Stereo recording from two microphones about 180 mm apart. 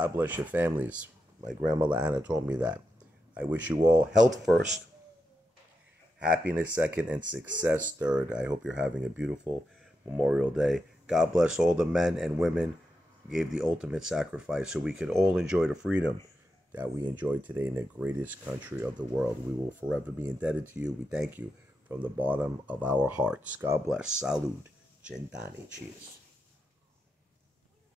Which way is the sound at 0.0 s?
10° right (ahead or behind).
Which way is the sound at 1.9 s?
10° right (ahead or behind).